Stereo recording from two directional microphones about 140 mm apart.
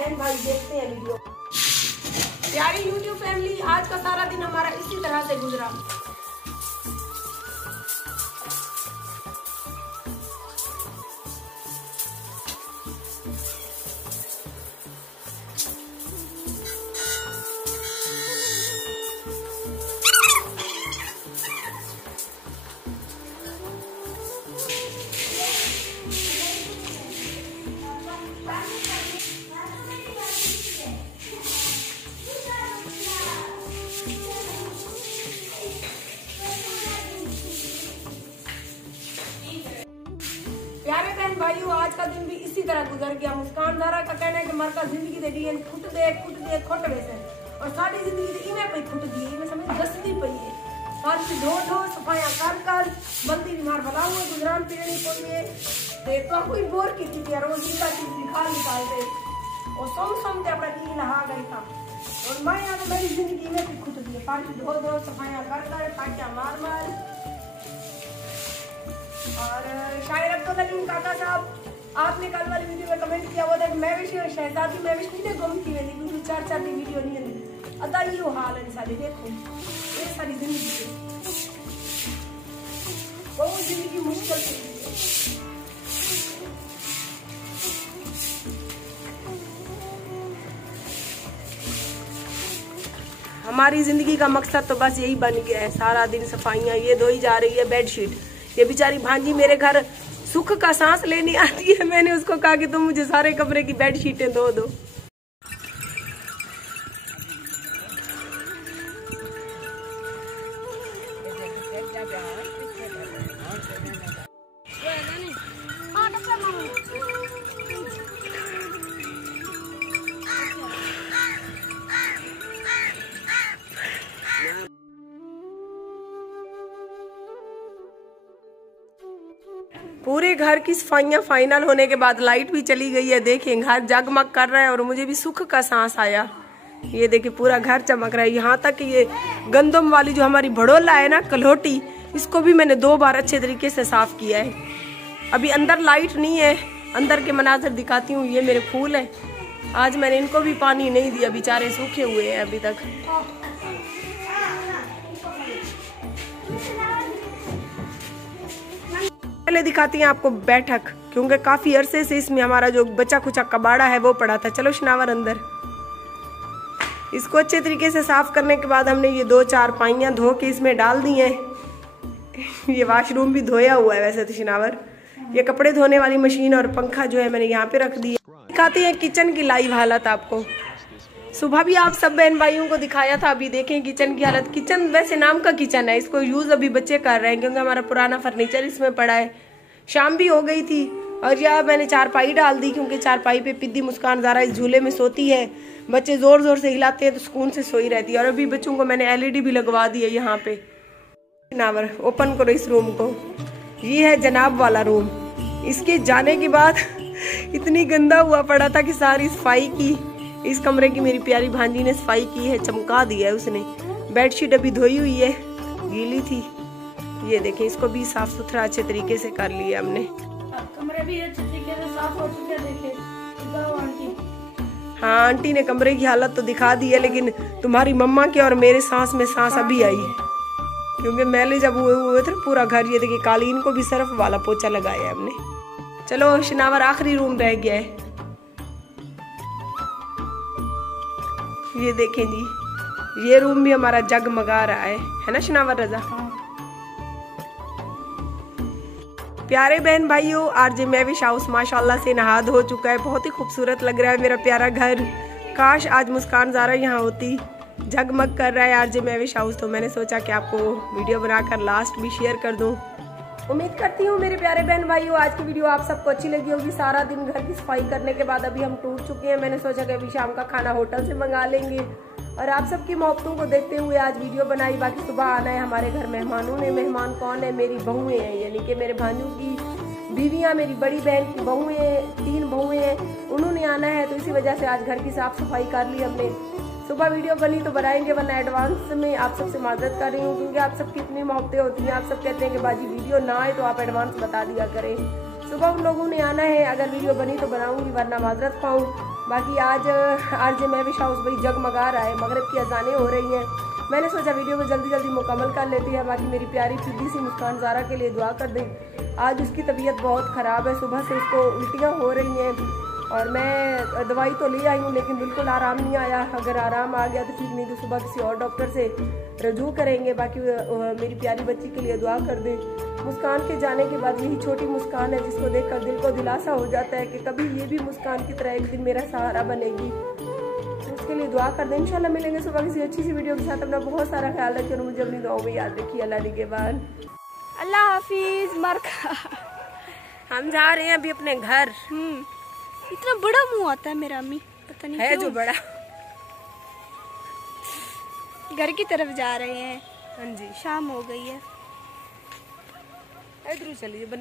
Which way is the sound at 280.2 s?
20° right (ahead or behind).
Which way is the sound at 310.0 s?
Centre (ahead or behind).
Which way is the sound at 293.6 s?
Centre (ahead or behind).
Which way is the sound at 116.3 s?
45° left (ahead or behind).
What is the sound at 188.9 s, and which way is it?
A woman's voice, 10° right (ahead or behind).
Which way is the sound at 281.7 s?
20° right (ahead or behind).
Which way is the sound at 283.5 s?
20° right (ahead or behind).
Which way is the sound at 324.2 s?
Centre (ahead or behind).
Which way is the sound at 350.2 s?
15° right (ahead or behind).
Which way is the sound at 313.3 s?
25° right (ahead or behind).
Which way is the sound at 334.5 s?
Centre (ahead or behind).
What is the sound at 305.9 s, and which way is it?
Music, 20° right (ahead or behind).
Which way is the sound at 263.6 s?
25° right (ahead or behind).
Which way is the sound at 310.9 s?
Centre (ahead or behind).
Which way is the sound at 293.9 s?
25° right (ahead or behind).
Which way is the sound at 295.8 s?
20° right (ahead or behind).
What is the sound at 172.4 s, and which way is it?
A woman's voice, 15° right (ahead or behind).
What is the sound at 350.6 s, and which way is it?
Speech, centre (ahead or behind).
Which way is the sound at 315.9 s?
20° right (ahead or behind).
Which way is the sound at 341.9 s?
Centre (ahead or behind).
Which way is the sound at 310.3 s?
20° right (ahead or behind).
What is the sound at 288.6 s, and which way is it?
Speech, centre (ahead or behind).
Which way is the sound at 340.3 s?
15° right (ahead or behind).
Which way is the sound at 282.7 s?
25° right (ahead or behind).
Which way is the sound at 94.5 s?
10° right (ahead or behind).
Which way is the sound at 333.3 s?
Centre (ahead or behind).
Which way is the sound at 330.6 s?
Centre (ahead or behind).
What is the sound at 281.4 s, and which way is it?
Speech, centre (ahead or behind).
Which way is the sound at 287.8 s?
25° right (ahead or behind).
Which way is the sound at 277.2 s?
20° right (ahead or behind).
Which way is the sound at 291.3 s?
20° right (ahead or behind).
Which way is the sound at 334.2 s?
20° right (ahead or behind).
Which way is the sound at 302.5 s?
20° right (ahead or behind).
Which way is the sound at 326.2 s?
20° right (ahead or behind).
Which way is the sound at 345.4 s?
15° right (ahead or behind).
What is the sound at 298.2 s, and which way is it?
Music, 20° right (ahead or behind).